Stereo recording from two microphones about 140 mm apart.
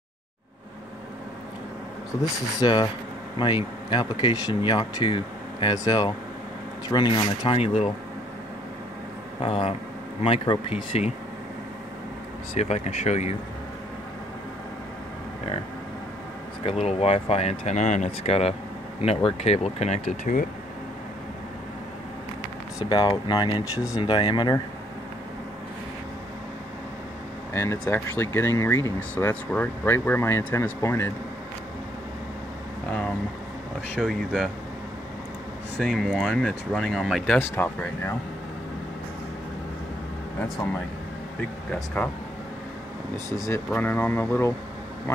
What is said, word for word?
So this is uh, my application Yacht two Azel. It's running on a tiny little uh, micro P C. See if I can show you. There. It's got a little Wi-Fi antenna and it's got a network cable connected to it. It's about nine inches in diameter. And it's actually getting readings, so that's where, right where my antenna is pointed. Um, I'll show you the same one. It's running on my desktop right now. That's on my big desktop. And this is it running on the little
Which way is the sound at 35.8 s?
Centre (ahead or behind).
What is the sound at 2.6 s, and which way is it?
Speech, 35° left (ahead or behind).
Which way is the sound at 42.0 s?
10° left (ahead or behind).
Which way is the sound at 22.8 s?
30° left (ahead or behind).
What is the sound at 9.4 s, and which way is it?
Speech, 40° left (ahead or behind).